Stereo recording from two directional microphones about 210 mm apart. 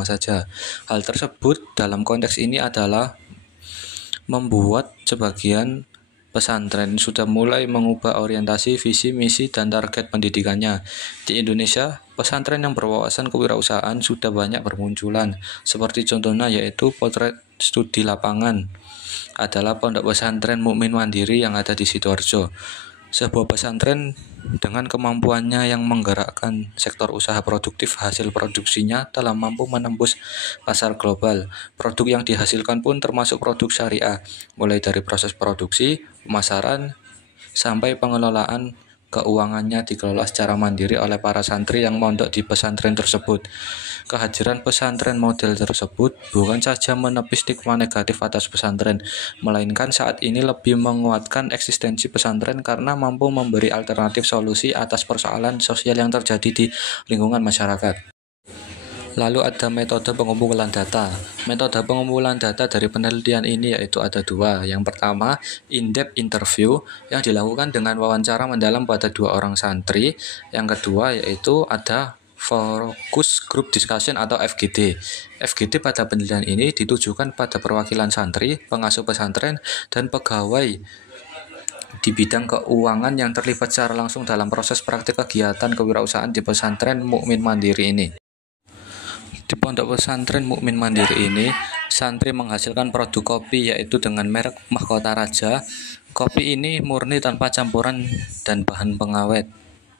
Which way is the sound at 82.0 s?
35° left (ahead or behind).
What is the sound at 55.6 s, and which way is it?
Speech, 45° left (ahead or behind).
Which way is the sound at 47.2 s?
50° left (ahead or behind).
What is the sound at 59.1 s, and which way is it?
A man's voice, 45° left (ahead or behind).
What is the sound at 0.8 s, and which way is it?
Speech, 45° left (ahead or behind).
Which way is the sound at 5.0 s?
50° left (ahead or behind).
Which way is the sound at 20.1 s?
50° left (ahead or behind).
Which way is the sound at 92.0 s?
50° left (ahead or behind).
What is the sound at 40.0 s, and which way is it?
Speech, 35° left (ahead or behind).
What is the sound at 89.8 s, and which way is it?
Speech, 50° left (ahead or behind).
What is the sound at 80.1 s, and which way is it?
Speech, 45° left (ahead or behind).